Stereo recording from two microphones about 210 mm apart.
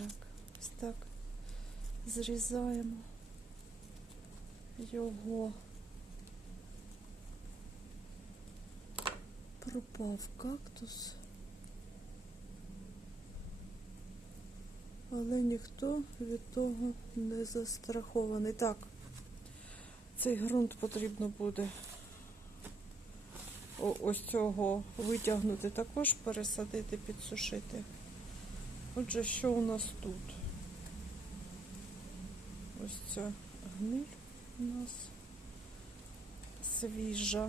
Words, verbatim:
Так, ось так зрізаємо його. Пропав кактус, але ніхто від того не застрахований. Так, цей ґрунт потрібно буде ось цього витягнути, також пересадити, підсушити. Отже, що у нас тут? Ось ця гниль у нас свіжа.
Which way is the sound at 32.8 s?
5° left (ahead or behind).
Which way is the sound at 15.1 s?
20° left (ahead or behind).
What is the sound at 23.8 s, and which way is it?
Speech, 10° left (ahead or behind).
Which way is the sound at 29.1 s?
5° left (ahead or behind).